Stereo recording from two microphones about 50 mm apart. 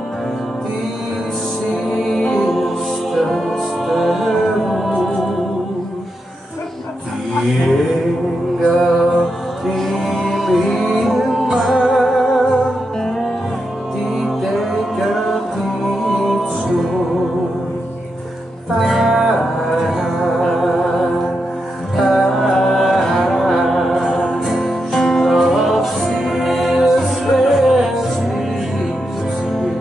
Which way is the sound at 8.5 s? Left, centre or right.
Centre.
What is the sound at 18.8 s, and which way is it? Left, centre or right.
Music, centre.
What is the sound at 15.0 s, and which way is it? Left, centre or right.
Music, centre.